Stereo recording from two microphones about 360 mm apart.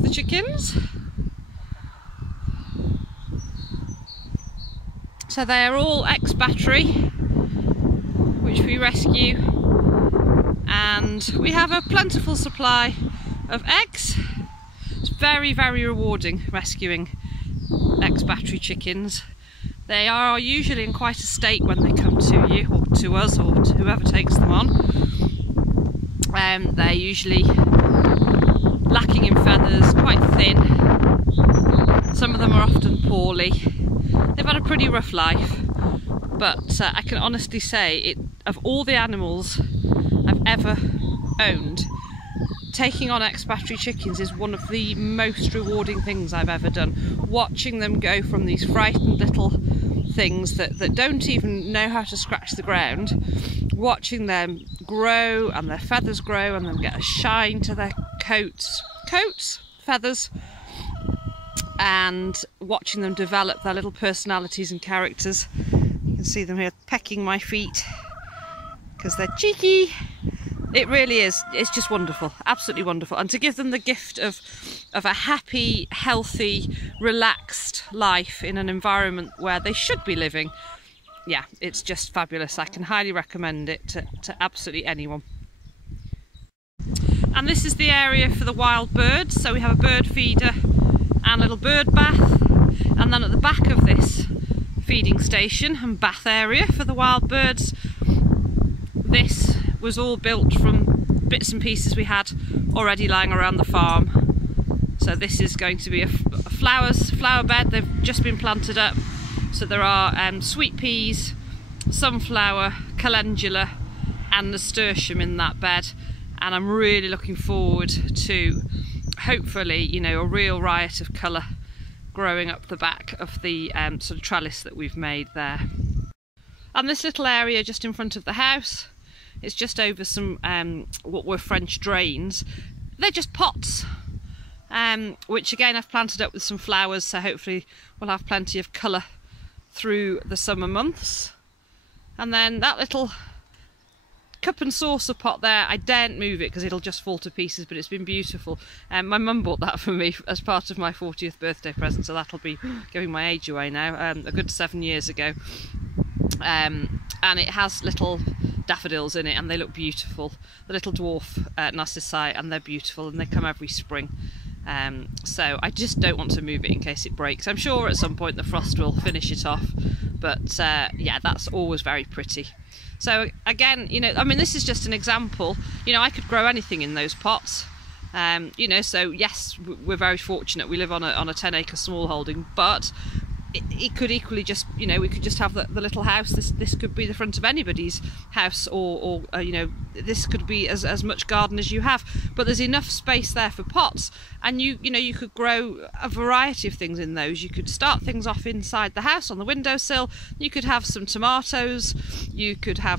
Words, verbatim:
the chickens. So they are all ex-battery, which we rescue, and we have a plentiful supply of eggs. It's very, very rewarding rescuing ex-battery chickens. They are usually in quite a state when they come to you, or to us, or to whoever takes them on. Um, they're usually lacking in feathers, quite thin. Some of them are often poorly. They've had a pretty rough life, but uh, I can honestly say, it, of all the animals I've ever owned, taking on ex-battery chickens is one of the most rewarding things I've ever done. Watching them go from these frightened little things that, that don't even know how to scratch the ground, watching them grow and their feathers grow and them get a shine to their coats, coats, feathers, and watching them develop their little personalities and characters. You can see them here pecking my feet because they're cheeky. It really is, it's just wonderful, absolutely wonderful. And to give them the gift of, of a happy, healthy, relaxed life in an environment where they should be living, yeah, it's just fabulous. I can highly recommend it to, to absolutely anyone. And this is the area for the wild birds. So we have a bird feeder and a little bird bath. And then at the back of this feeding station and bath area for the wild birds, this was all built from bits and pieces we had already lying around the farm. So this is going to be a, a flowers, flower bed. They've just been planted up. So there are um, sweet peas, sunflower, calendula and nasturtium in that bed. And I'm really looking forward to, hopefully, you know, a real riot of colour growing up the back of the um, sort of trellis that we've made there. And this little area just in front of the house, it's just over some um, what were French drains. They're just pots, um, which again I've planted up with some flowers, so hopefully we'll have plenty of colour through the summer months. And then that little cup and saucer pot there, I daren't move it because it'll just fall to pieces, but it's been beautiful. Um, my mum bought that for me as part of my fortieth birthday present, so that'll be giving my age away now, um, a good seven years ago. Um, and it has little daffodils in it and they look beautiful. The little dwarf uh, narcissi, and they're beautiful and they come every spring. Um, so I just don't want to move it in case it breaks. I'm sure at some point the frost will finish it off, but uh, yeah, that's always very pretty. So again, you know, I mean, this is just an example. You know, I could grow anything in those pots. Um, you know, so yes, we're very fortunate. We live on a, on a ten acre small holding, but It, it could equally just, you know, we could just have the, the little house. This this could be the front of anybody's house, or, or uh, you know, this could be as, as much garden as you have. But there's enough space there for pots, and you you know you could grow a variety of things in those. You could start things off inside the house on the windowsill. You could have some tomatoes. You could have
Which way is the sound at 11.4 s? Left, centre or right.
Centre.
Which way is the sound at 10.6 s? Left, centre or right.
Centre.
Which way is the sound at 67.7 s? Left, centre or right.
Centre.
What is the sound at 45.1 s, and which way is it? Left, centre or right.
Speech, centre.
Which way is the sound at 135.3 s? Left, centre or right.
Centre.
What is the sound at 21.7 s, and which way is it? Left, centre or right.
Speech, left.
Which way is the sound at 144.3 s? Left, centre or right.
Centre.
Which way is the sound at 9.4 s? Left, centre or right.
Left.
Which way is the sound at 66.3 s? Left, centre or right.
Centre.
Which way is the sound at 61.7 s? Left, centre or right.
Centre.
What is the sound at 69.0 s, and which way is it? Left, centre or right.
Speech, centre.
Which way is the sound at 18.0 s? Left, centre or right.
Centre.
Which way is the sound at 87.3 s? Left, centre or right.
Centre.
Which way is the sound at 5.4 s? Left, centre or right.
Centre.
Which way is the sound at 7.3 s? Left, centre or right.
Left.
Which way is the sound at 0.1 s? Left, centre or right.
Centre.